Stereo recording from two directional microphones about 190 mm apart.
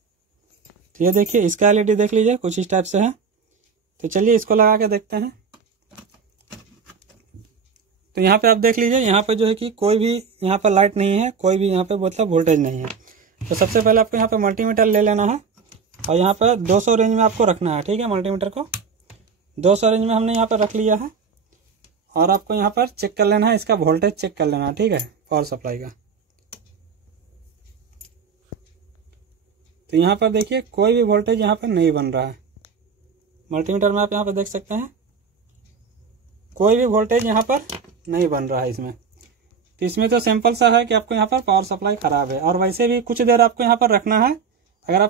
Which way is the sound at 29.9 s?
60° right (ahead or behind).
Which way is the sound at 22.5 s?
55° right (ahead or behind).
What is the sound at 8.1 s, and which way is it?
Speech, 55° right (ahead or behind).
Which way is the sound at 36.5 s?
45° right (ahead or behind).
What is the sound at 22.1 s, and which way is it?
Speech, 55° right (ahead or behind).